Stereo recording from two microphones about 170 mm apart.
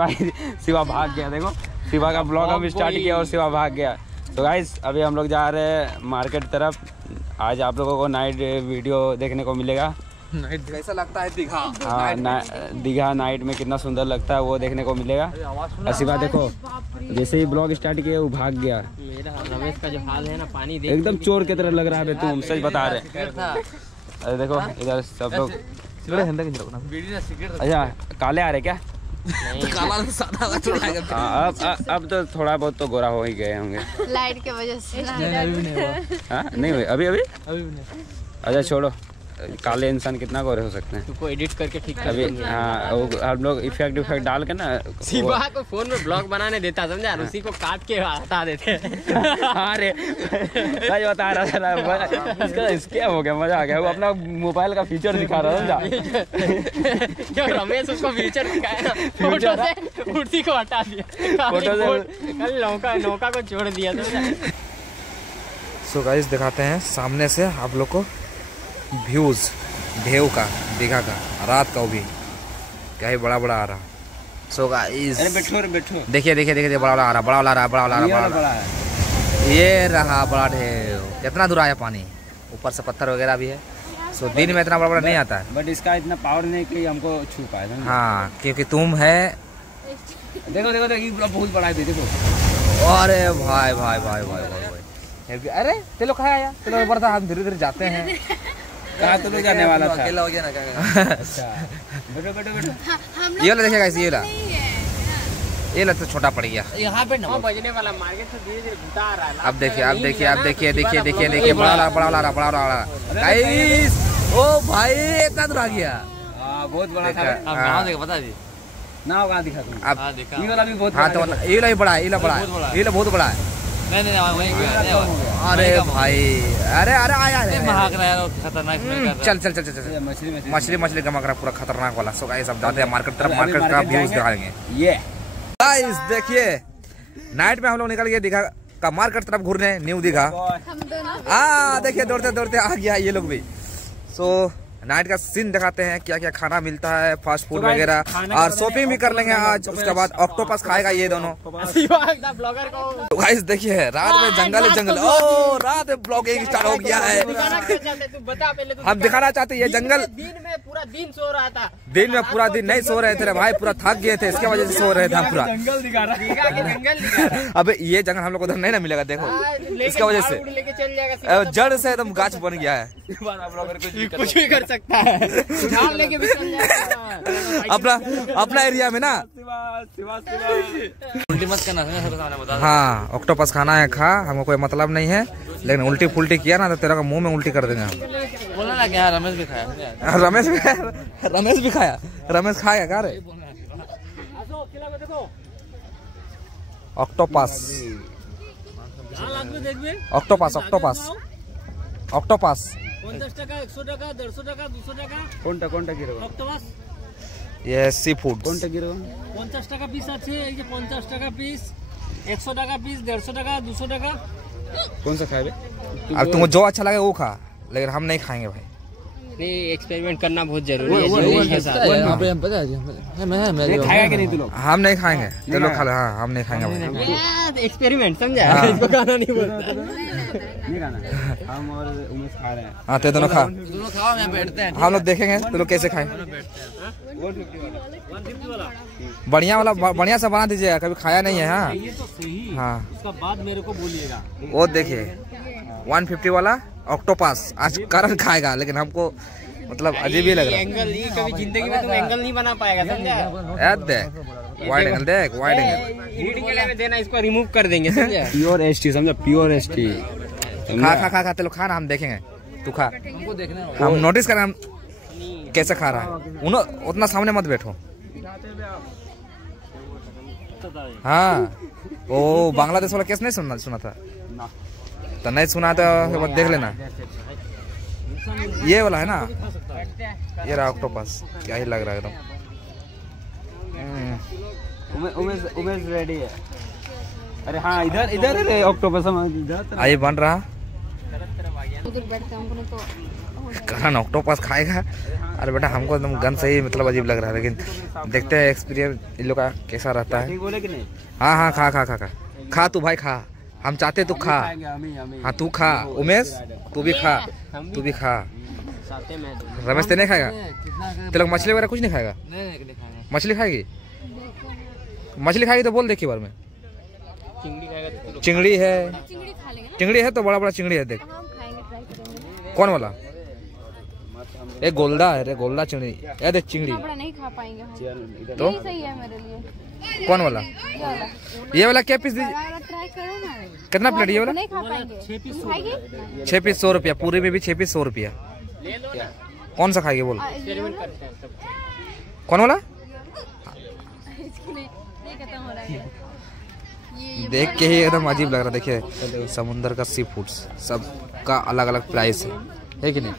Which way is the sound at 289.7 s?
10° left (ahead or behind).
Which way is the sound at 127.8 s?
35° left (ahead or behind).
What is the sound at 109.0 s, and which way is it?
Speech, 20° right (ahead or behind).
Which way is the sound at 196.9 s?
25° left (ahead or behind).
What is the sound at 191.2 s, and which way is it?
Speech, 50° left (ahead or behind).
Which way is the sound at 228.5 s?
15° left (ahead or behind).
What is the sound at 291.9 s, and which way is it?
Speech, 40° right (ahead or behind).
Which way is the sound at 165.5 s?
45° left (ahead or behind).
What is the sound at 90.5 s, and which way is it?
Speech, 75° left (ahead or behind).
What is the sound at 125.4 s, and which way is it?
Speech, 10° left (ahead or behind).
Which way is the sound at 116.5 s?
75° left (ahead or behind).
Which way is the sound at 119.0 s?
75° left (ahead or behind).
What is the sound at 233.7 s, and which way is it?
Speech, 55° left (ahead or behind).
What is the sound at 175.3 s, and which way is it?
Speech, 10° left (ahead or behind).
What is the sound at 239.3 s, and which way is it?
A man's voice, 25° left (ahead or behind).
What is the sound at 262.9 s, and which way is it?
Speech, 60° left (ahead or behind).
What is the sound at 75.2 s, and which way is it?
Speech, 75° left (ahead or behind).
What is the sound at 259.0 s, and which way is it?
Speech, 55° left (ahead or behind).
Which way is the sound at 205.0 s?
60° left (ahead or behind).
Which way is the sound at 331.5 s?
20° left (ahead or behind).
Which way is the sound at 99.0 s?
75° left (ahead or behind).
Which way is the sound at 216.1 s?
20° left (ahead or behind).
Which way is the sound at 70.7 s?
10° left (ahead or behind).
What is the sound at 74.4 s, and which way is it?
A man's voice, centre (ahead or behind).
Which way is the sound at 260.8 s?
15° left (ahead or behind).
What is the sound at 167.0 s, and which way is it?
Speech, 10° left (ahead or behind).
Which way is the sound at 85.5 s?
70° left (ahead or behind).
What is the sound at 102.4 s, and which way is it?
A man's voice, 75° left (ahead or behind).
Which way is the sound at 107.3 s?
20° right (ahead or behind).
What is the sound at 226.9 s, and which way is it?
Speech, 70° left (ahead or behind).